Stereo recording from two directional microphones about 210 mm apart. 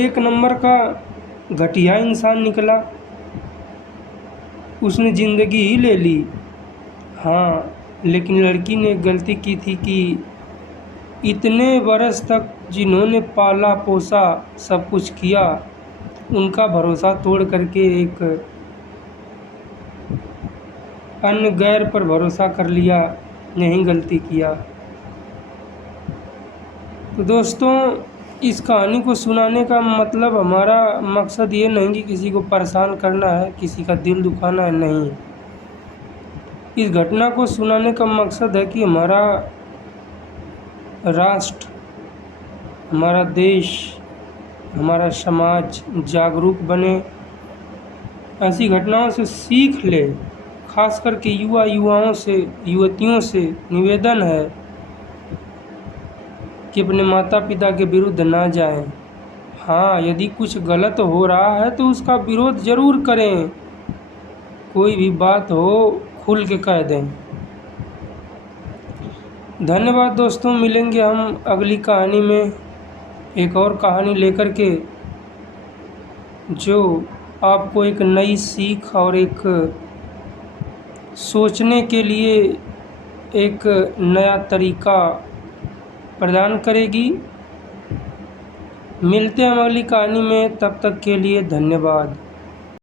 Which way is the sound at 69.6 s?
30° left (ahead or behind).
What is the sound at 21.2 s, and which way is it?
Speech, 30° left (ahead or behind).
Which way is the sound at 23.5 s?
35° left (ahead or behind).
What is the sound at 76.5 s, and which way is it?
Speech, 30° left (ahead or behind).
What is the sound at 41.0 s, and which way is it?
Speech, 30° left (ahead or behind).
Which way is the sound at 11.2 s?
35° left (ahead or behind).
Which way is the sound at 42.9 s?
30° left (ahead or behind).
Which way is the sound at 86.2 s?
30° left (ahead or behind).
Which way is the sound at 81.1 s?
30° left (ahead or behind).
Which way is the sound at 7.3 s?
35° left (ahead or behind).